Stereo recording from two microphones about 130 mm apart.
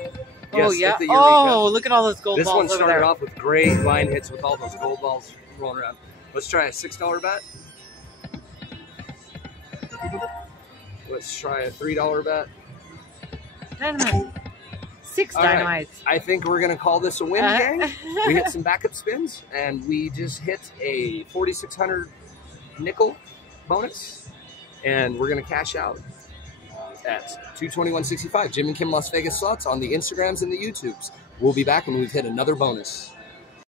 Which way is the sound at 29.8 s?
90° left.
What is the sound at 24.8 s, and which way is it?
Speech, 90° left.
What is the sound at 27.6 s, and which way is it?
Speech, 75° left (ahead or behind).